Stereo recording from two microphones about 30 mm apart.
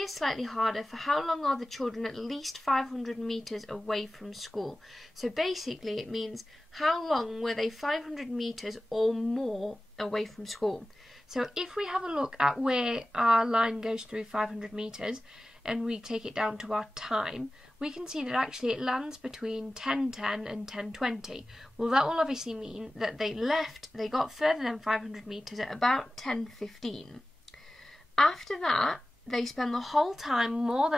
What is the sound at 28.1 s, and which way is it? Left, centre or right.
Speech, centre.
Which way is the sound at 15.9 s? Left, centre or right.
Right.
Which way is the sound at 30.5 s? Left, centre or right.
Right.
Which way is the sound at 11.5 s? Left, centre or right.
Centre.